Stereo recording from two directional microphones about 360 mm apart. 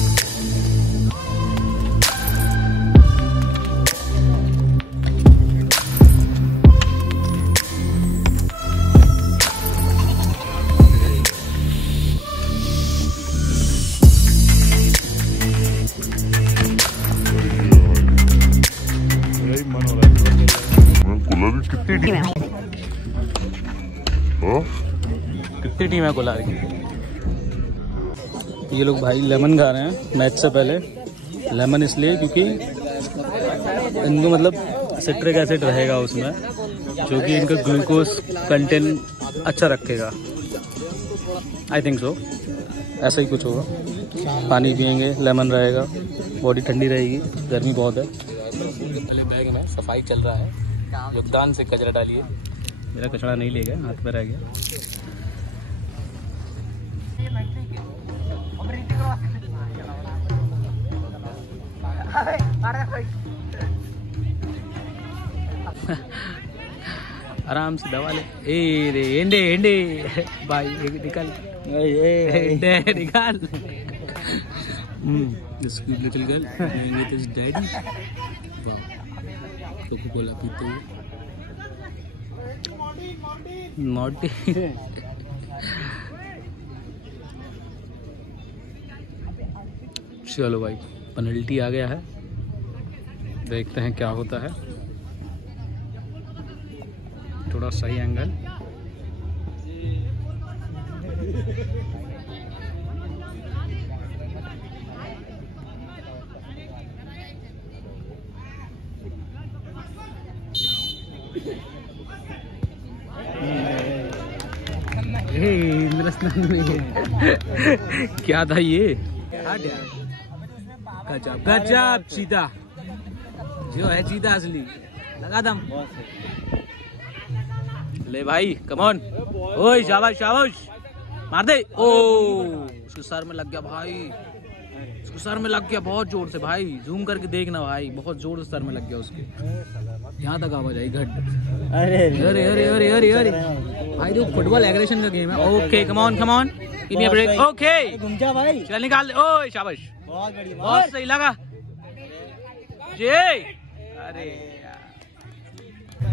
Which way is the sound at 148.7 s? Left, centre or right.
Centre.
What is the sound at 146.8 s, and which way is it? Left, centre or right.
Speech, centre.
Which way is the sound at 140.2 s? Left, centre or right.
Centre.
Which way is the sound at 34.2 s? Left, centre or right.
Centre.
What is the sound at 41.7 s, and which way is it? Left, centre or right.
A man's voice, centre.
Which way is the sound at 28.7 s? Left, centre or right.
Centre.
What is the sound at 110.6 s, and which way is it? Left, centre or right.
Vehicle, centre.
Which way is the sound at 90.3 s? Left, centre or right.
Centre.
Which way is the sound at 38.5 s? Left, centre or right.
Centre.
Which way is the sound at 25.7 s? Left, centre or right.
Right.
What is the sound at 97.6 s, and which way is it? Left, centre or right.
Speech, centre.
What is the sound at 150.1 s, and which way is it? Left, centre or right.
Speech, centre.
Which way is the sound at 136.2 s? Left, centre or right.
Centre.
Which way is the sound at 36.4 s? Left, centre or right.
Right.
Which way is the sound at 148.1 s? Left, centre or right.
Centre.